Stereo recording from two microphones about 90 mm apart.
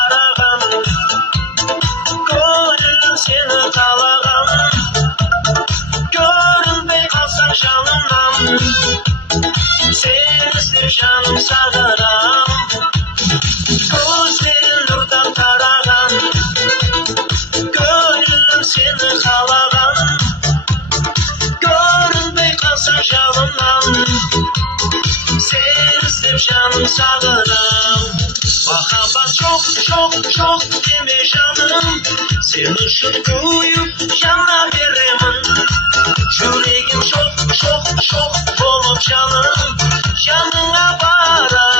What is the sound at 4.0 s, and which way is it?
Music, 50° left (ahead or behind).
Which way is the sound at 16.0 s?
20° left (ahead or behind).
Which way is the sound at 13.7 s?
20° left (ahead or behind).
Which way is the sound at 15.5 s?
45° left (ahead or behind).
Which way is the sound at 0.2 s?
50° left (ahead or behind).